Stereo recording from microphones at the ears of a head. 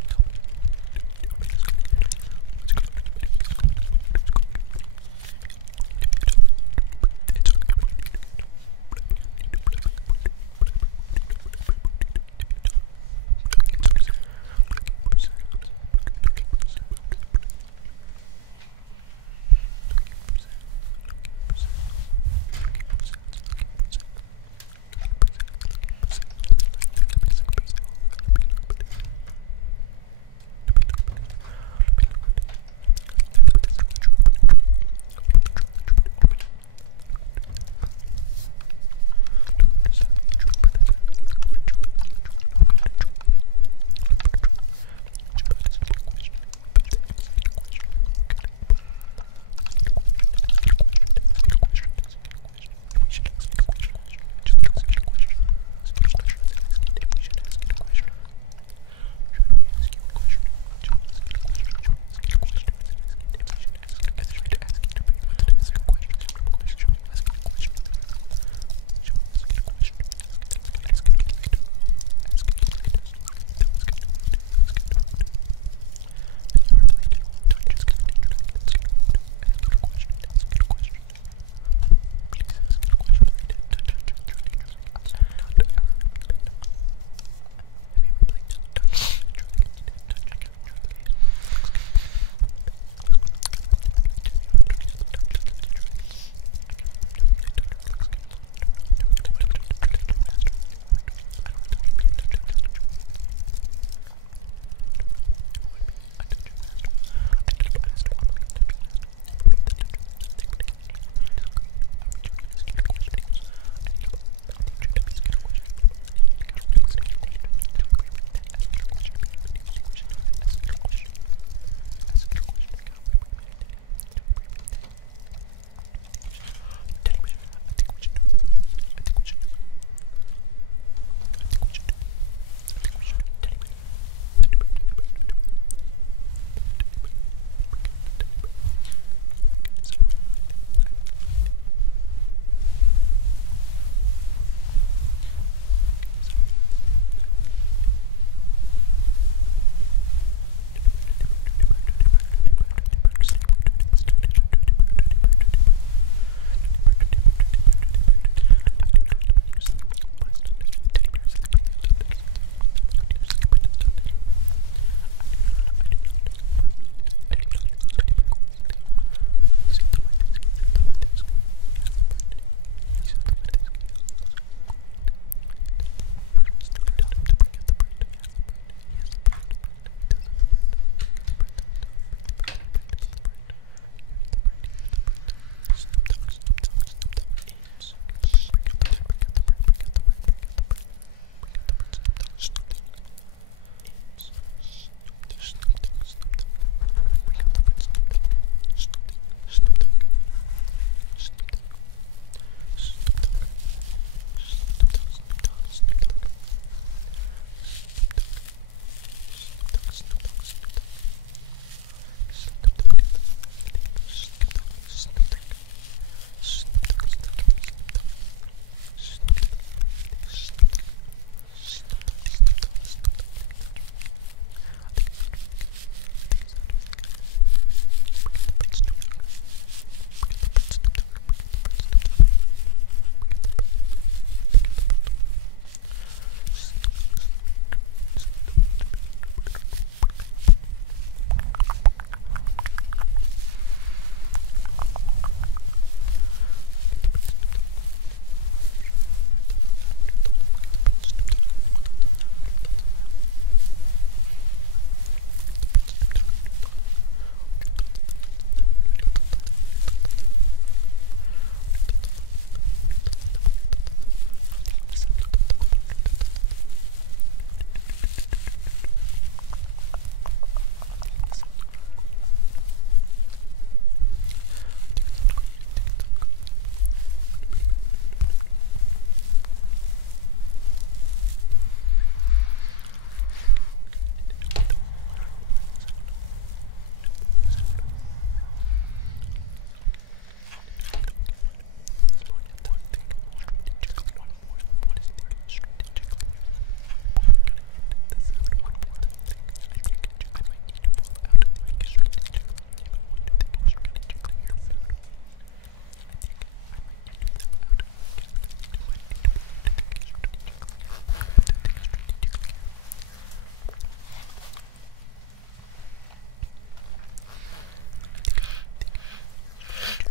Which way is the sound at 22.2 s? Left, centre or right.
Right.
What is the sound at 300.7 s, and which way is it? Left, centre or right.
Whispering, left.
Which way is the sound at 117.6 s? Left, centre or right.
Right.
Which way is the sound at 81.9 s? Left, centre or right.
Left.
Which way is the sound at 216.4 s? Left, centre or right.
Right.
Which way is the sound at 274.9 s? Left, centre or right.
Right.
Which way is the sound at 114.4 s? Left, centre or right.
Right.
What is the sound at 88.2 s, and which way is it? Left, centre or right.
Whispering, left.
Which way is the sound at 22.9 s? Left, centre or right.
Right.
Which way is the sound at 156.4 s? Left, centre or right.
Right.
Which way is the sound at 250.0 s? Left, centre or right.
Right.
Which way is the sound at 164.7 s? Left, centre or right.
Left.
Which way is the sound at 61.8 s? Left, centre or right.
Left.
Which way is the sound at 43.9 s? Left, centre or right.
Right.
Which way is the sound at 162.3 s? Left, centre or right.
Right.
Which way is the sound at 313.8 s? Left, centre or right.
Left.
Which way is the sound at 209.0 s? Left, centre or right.
Left.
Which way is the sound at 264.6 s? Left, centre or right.
Right.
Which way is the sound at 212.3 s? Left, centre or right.
Right.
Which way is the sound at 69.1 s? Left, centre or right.
Right.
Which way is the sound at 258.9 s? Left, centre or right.
Right.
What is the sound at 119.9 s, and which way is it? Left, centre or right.
Pour, right.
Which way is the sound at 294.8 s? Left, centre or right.
Left.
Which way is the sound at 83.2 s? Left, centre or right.
Right.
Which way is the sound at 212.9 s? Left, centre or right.
Left.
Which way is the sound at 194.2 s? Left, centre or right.
Right.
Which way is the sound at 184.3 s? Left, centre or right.
Right.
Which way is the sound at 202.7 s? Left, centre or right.
Right.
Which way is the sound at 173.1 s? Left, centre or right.
Right.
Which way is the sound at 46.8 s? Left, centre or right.
Left.